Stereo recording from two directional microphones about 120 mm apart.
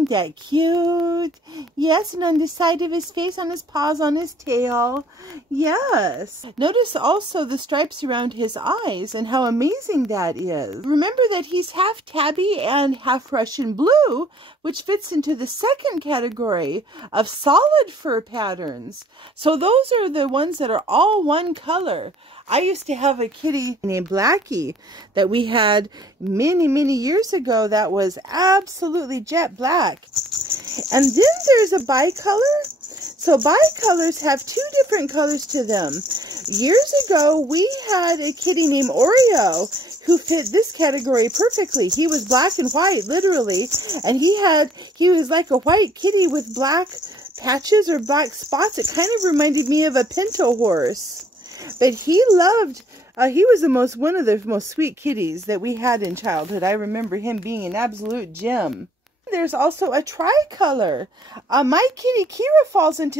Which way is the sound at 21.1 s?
45° right (ahead or behind).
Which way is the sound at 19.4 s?
50° right (ahead or behind).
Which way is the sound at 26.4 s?
25° right (ahead or behind).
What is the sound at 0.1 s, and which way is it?
Speech, 40° right (ahead or behind).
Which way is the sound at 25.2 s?
45° right (ahead or behind).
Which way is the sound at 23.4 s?
30° right (ahead or behind).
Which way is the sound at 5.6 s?
35° right (ahead or behind).